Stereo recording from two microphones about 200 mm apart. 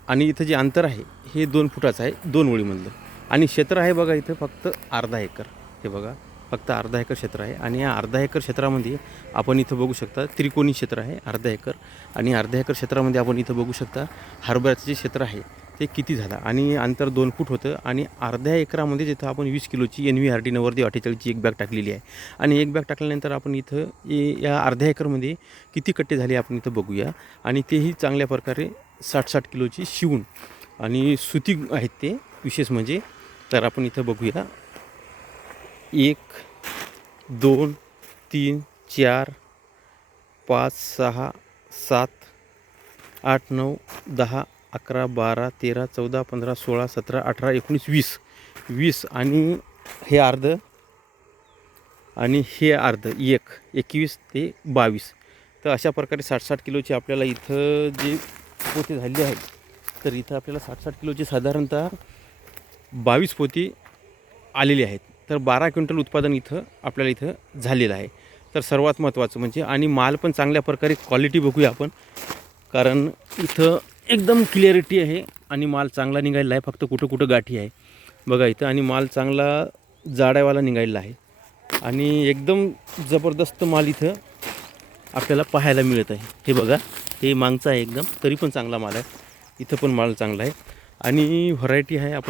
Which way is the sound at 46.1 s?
Centre (ahead or behind).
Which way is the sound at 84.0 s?
10° right (ahead or behind).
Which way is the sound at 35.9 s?
Centre (ahead or behind).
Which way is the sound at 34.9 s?
60° left (ahead or behind).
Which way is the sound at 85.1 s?
5° right (ahead or behind).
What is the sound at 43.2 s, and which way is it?
Speech, centre (ahead or behind).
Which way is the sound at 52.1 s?
5° right (ahead or behind).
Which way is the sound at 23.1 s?
Centre (ahead or behind).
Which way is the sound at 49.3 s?
15° left (ahead or behind).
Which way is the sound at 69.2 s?
5° left (ahead or behind).